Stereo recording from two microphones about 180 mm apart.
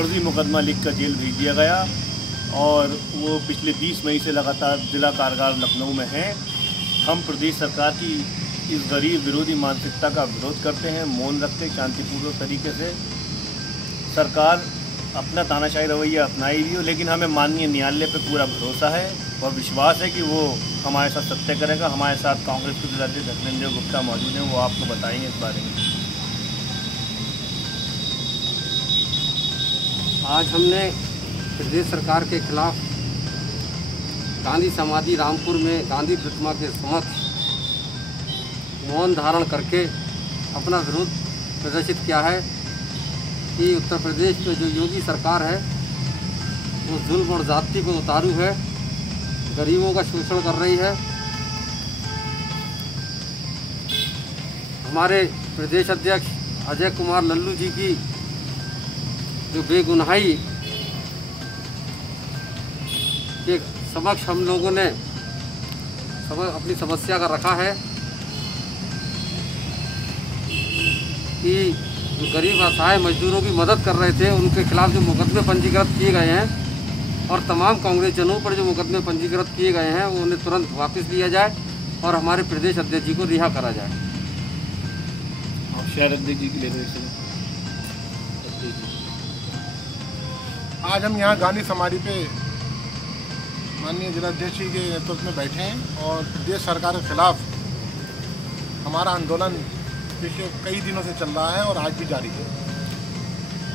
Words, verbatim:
फर्जी मुकदमा लिखकर जेल भेज दिया गया और वो पिछले बीस मई से लगातार जिला कारागार लखनऊ में हैं। हम प्रदेश सरकार की इस गरीब विरोधी मानसिकता का विरोध करते हैं, मौन रखते शांतिपूर्वक तरीके से। सरकार अपना तानाशाही रवैया अपनाई भी हो, लेकिन हमें माननीय न्यायालय पर पूरा भरोसा है और विश्वास है कि वो हमारे साथ सत्य करेगा। हमारे साथ कांग्रेस के जिलाध्यक्ष धर्मेंद्र गुप्ता मौजूद हैं, वो आपको बताएंगे इस बारे में। आज हमने प्रदेश सरकार के खिलाफ गांधी समाधि रामपुर में गांधी प्रतिमा के समक्ष मौन धारण करके अपना विरोध प्रदर्शित किया है कि उत्तर प्रदेश में जो योगी सरकार है वो जुल्म और ज़्यादती पर उतारू है, गरीबों का शोषण कर रही है। हमारे प्रदेश अध्यक्ष अजय कुमार लल्लू जी की जो बेगुनाही के समक्ष हम लोगों ने अपनी समस्या का रखा है कि जो गरीब असहाय मजदूरों की मदद कर रहे थे उनके खिलाफ जो मुकदमे पंजीकृत किए गए हैं और तमाम कांग्रेसजनों पर जो मुकदमे पंजीकृत किए गए हैं वो उन्हें तुरंत वापस लिया जाए और हमारे प्रदेश अध्यक्ष जी को रिहा करा जाए। शहर अध्यक्ष जी के लिए आज हम यहाँ गांधी समाधि पे माननीय जिलाध्यक्ष जी के नेतृत्व में बैठे हैं और प्रदेश सरकार के खिलाफ हमारा आंदोलन पिछले कई दिनों से चल रहा है और आज भी जारी है।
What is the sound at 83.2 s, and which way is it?
Speech, 5° left (ahead or behind).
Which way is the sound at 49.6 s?
15° left (ahead or behind).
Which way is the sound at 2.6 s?
15° left (ahead or behind).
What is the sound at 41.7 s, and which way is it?
Speech, 15° left (ahead or behind).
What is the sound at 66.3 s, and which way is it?
Speech, 5° left (ahead or behind).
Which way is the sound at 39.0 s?
10° left (ahead or behind).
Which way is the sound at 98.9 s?
5° right (ahead or behind).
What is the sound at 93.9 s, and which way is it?
Speech, centre (ahead or behind).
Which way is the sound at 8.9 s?
20° left (ahead or behind).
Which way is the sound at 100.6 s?
10° right (ahead or behind).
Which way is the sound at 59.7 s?
10° left (ahead or behind).